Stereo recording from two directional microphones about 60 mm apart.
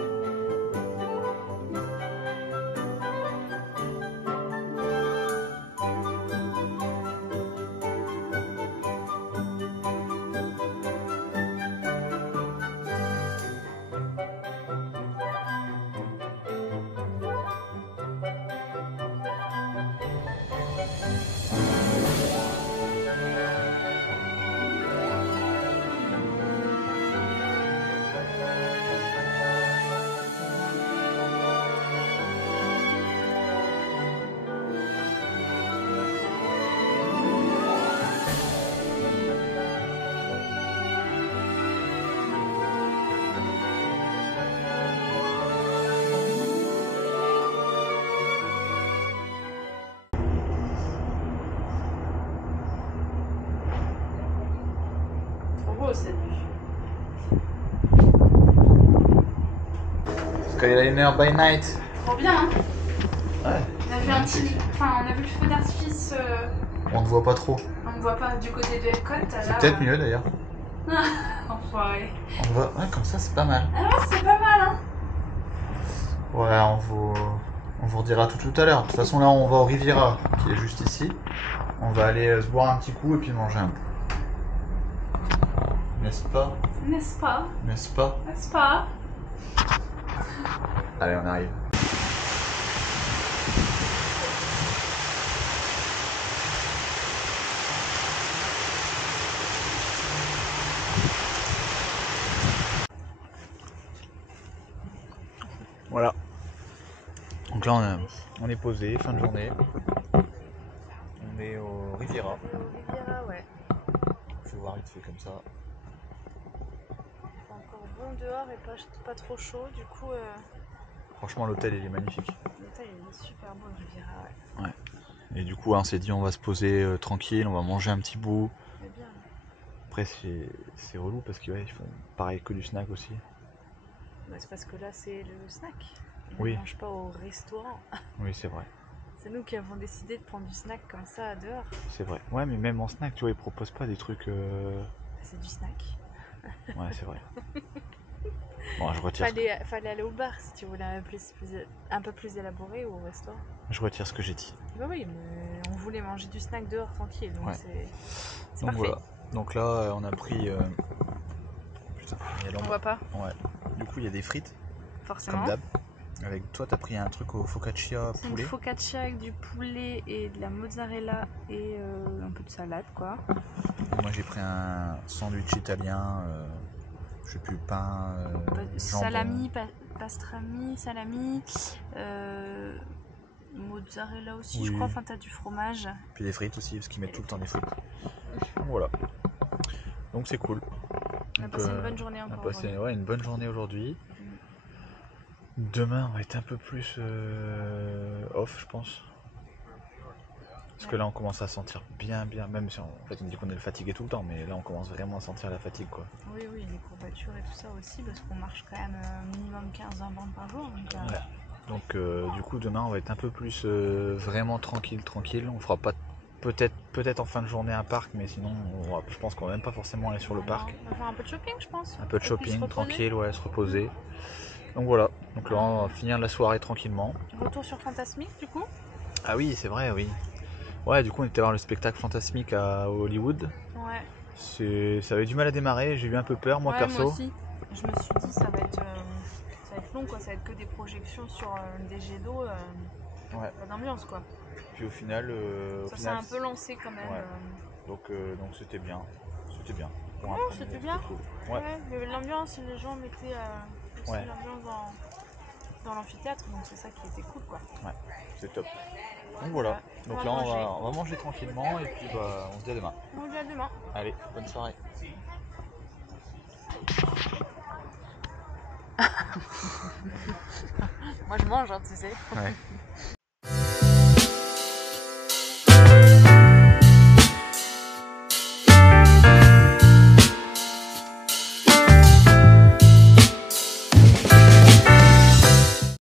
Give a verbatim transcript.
Skyliner by night. Trop bien, hein. Ouais. On a vu un petit... Enfin, on a vu le feu d'artifice. Euh... On ne voit pas trop. On ne voit pas du côté de Epcot. C'est peut-être mieux d'ailleurs. Enfoiré. On voit... Ouais, comme ça c'est pas mal. Ah ouais, c'est pas mal, hein. Ouais, on vous... on vous redira tout tout à l'heure. De toute façon, là, on va au Riviera, qui est juste ici. On va aller se boire un petit coup et puis manger un peu. N'est-ce pas? N'est-ce pas? N'est-ce pas? N'est-ce pas? Allez, on arrive. Voilà. Donc là, on, a, on est posé, fin de journée. On est au Riviera. Riviera, ouais. Il faut voir vite fait comme ça. Encore bon dehors et pas, pas trop chaud, du coup... Euh... Franchement, l'hôtel il est magnifique. L'hôtel il est super beau, le Riviera, ouais. Ouais. Et du coup, on s'est dit on va se poser euh, tranquille, on va manger un petit bout. C'est bien. Après, c'est relou parce qu'ils ouais, font pareil que du snack aussi. Bah, c'est parce que là, c'est le snack. Ils oui. ne mangent pas au restaurant. Oui, c'est vrai. C'est nous qui avons décidé de prendre du snack comme ça dehors. C'est vrai. Ouais, mais même en snack, tu vois, ils proposent pas des trucs... Euh... C'est du snack. Ouais, c'est vrai. Bon, je retire. Fallait, que... fallait aller au bar si tu voulais un peu plus, un peu plus élaboré ou au restaurant. Je retire ce que j'ai dit. Bah oui, mais on voulait manger du snack dehors tranquille, donc ouais. c'est parfait. Voilà. Donc là, on a pris... Euh... Putain, on voit pas. Ouais. Du coup, il y a des frites. Forcément. Comme d'hab. Avec toi, t'as pris un truc au focaccia poulet. Une focaccia avec du poulet et de la mozzarella et euh, un peu de salade, quoi. Moi, j'ai pris un sandwich italien, euh, je sais plus, pain, euh, salami, pa pastrami, salami, euh, mozzarella aussi, oui. Je crois. Enfin, t'as du fromage. Puis des frites aussi, parce qu'ils mettent tout le temps des frites. Voilà. Donc c'est cool. On a passé euh, une bonne journée encore. On a passé ouais, une bonne journée aujourd'hui. Demain on va être un peu plus euh, off je pense. Parce que là on commence à sentir bien bien, même si on, en fait on dit qu'on est fatigué tout le temps, mais là on commence vraiment à sentir la fatigue quoi. Oui oui, les courbatures et tout ça aussi, parce qu'on marche quand même euh, minimum quinze vingt bandes par jour. Donc, euh... ouais. donc euh, du coup demain on va être un peu plus euh, vraiment tranquille tranquille. On fera pas peut-être peut-être en fin de journée un parc, mais sinon on va, je pense qu'on va même pas forcément aller sur le Alors, parc. On va faire un peu de shopping je pense. Un peu de shopping tranquille, ouais, se reposer. Donc voilà, donc là on va finir la soirée tranquillement. Retour sur Fantasmic du coup. Ah oui c'est vrai, oui. Ouais, du coup on était voir le spectacle Fantasmic à Hollywood. Ouais. Ça avait du mal à démarrer, j'ai eu un peu peur moi ouais, perso. Moi aussi. Je me suis dit ça va être, euh, ça va être long quoi, ça va être que des projections sur euh, des jets d'eau, euh, ouais. Pas d'ambiance quoi. Puis au final... Euh, ça s'est un peu lancé quand même. Ouais. Euh... Donc euh, donc c'était bien, c'était bien. Bon, ouais, c'était bien. Cool. Ouais. Ouais, l'ambiance, les gens mettaient... Euh... Ouais. L'ambiance dans, dans l'amphithéâtre, donc c'est ça qui était cool quoi. Ouais, c'est top. Donc voilà, donc on là on va, on va manger tranquillement et puis bah, on se dit à demain. On se dit à demain. Allez, bonne soirée. Moi je mange, hein, tu sais. Ouais.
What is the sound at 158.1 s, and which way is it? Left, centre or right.
Speech, centre.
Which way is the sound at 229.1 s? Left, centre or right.
Left.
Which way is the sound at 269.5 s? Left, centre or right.
Right.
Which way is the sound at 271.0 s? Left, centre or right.
Centre.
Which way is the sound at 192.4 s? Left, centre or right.
Left.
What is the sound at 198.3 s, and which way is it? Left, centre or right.
Speech, left.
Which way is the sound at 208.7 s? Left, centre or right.
Centre.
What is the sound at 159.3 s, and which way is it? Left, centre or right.
Speech, centre.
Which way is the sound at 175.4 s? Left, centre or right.
Right.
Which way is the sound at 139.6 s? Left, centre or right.
Centre.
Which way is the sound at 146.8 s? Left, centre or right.
Left.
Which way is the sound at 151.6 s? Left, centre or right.
Right.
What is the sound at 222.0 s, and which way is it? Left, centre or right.
Speech, left.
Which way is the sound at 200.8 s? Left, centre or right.
Left.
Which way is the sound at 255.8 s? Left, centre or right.
Right.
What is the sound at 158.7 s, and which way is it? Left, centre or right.
A woman's voice, centre.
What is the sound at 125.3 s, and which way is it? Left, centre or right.
Speech, centre.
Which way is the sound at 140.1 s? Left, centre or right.
Right.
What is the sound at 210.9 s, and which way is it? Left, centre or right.
Speech, left.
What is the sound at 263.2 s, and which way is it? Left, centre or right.
Speech, right.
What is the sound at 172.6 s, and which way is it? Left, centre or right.
Speech, left.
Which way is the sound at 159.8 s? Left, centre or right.
Centre.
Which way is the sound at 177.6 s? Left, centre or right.
Right.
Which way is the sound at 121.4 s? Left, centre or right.
Centre.